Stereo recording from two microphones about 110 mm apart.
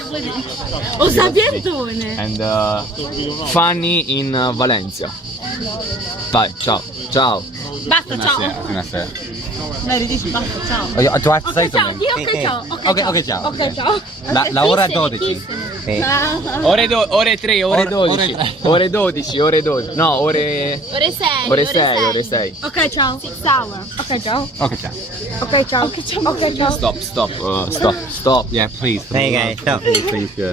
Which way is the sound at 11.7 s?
50° left (ahead or behind).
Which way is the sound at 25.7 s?
45° left (ahead or behind).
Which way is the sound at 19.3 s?
40° left (ahead or behind).